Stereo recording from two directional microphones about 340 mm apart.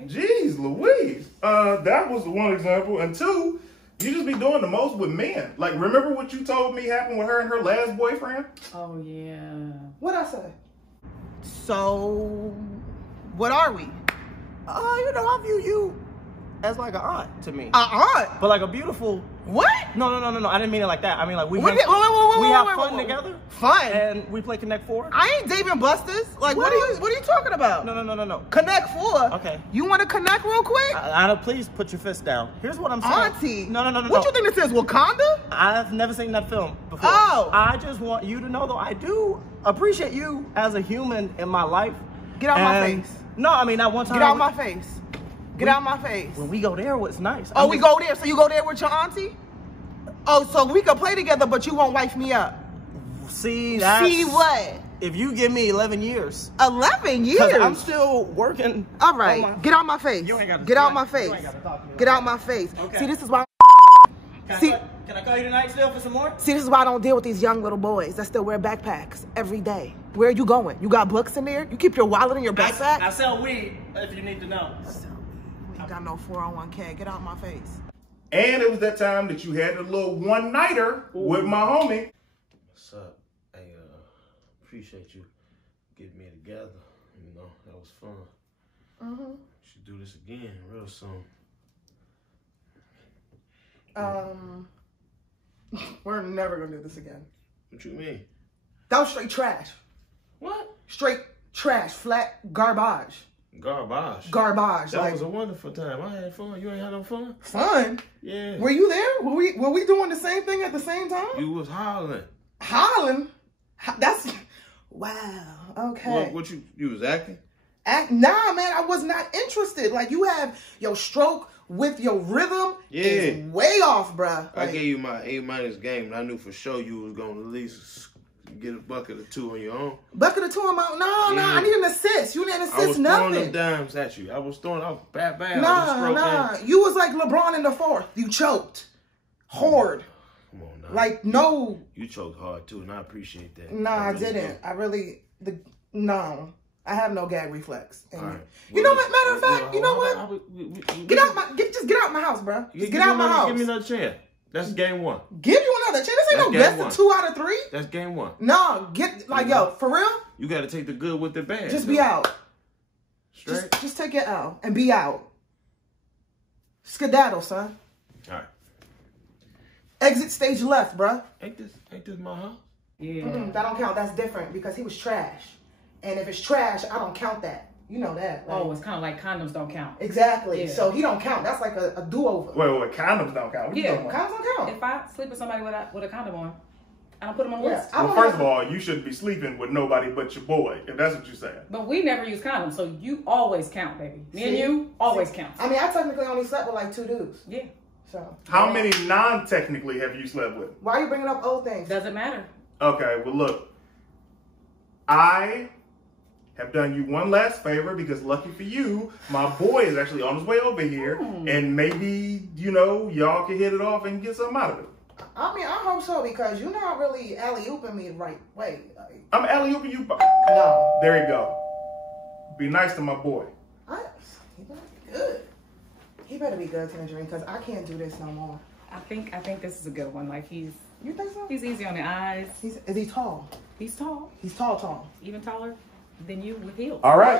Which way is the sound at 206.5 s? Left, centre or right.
Centre.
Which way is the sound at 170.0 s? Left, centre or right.
Centre.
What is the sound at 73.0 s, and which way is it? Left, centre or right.
A man's voice, right.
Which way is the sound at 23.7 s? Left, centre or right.
Centre.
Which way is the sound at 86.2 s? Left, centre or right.
Centre.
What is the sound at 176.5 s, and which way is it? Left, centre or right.
Speech, centre.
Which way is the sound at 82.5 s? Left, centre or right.
Centre.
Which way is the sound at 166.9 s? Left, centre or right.
Centre.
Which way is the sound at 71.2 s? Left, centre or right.
Centre.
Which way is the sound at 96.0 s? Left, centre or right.
Centre.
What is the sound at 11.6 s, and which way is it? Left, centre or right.
Speech, centre.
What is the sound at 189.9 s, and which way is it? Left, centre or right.
Speech, centre.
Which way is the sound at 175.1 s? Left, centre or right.
Centre.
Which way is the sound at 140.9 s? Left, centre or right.
Centre.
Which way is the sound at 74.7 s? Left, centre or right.
Centre.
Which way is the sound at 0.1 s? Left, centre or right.
Centre.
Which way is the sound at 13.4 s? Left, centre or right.
Centre.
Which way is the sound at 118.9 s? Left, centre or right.
Centre.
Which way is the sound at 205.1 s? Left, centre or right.
Centre.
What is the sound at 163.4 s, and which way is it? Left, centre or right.
Speech, centre.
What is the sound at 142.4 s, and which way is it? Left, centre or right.
Speech, centre.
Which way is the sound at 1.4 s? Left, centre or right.
Centre.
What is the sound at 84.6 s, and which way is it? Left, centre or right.
Speech, centre.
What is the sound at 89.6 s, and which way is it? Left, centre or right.
Speech, centre.